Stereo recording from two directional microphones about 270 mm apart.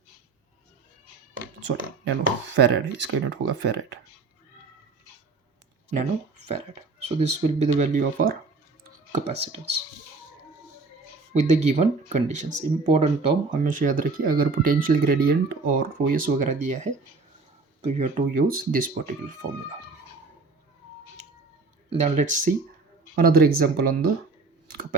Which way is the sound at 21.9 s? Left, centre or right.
Right.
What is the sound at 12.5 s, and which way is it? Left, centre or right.
Speech, right.